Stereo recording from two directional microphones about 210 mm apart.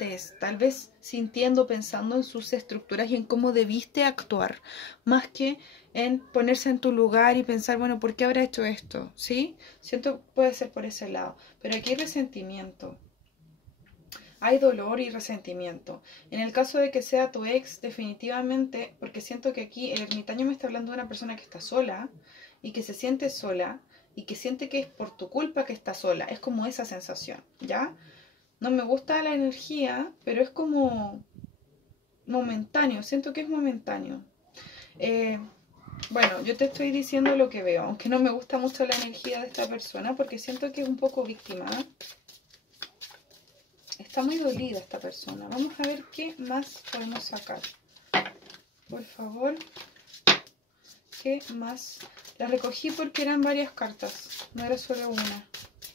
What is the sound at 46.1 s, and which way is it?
Speech, 40° left (ahead or behind).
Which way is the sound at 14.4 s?
45° left (ahead or behind).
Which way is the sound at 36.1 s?
50° left (ahead or behind).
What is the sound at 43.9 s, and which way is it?
Speech, 45° left (ahead or behind).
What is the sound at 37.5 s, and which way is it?
Speech, 45° left (ahead or behind).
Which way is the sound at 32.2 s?
45° left (ahead or behind).